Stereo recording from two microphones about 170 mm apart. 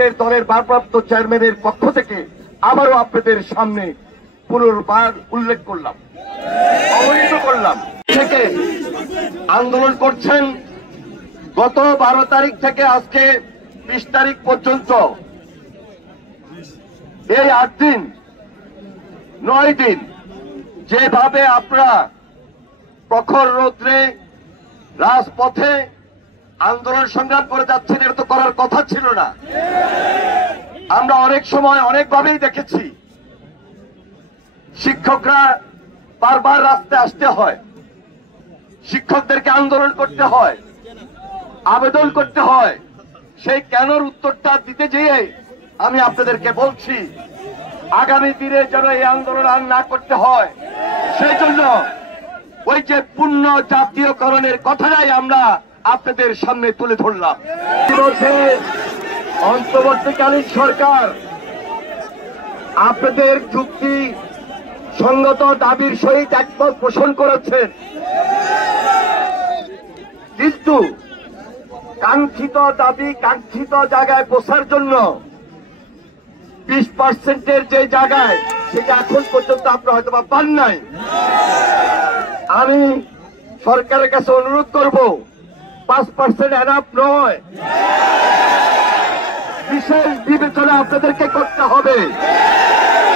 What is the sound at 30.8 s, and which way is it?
A man's voice, 30° left (ahead or behind).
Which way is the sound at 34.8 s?
30° left (ahead or behind).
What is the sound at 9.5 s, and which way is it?
A man's voice, 30° left (ahead or behind).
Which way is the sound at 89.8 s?
30° left (ahead or behind).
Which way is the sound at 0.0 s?
20° left (ahead or behind).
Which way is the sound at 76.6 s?
30° left (ahead or behind).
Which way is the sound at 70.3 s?
35° left (ahead or behind).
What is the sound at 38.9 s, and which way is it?
Speech, 30° left (ahead or behind).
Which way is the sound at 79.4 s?
35° left (ahead or behind).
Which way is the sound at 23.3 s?
30° left (ahead or behind).